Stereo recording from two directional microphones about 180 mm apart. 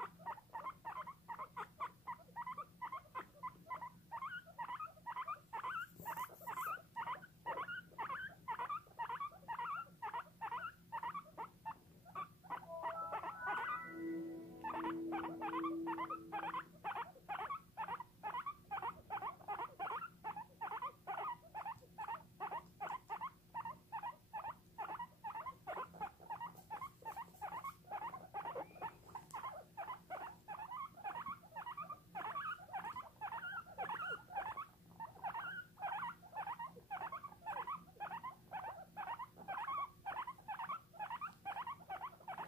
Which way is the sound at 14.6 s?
5° right (ahead or behind).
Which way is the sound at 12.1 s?
5° right (ahead or behind).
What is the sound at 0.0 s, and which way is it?
Rodents, 10° right (ahead or behind).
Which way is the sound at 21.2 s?
20° right (ahead or behind).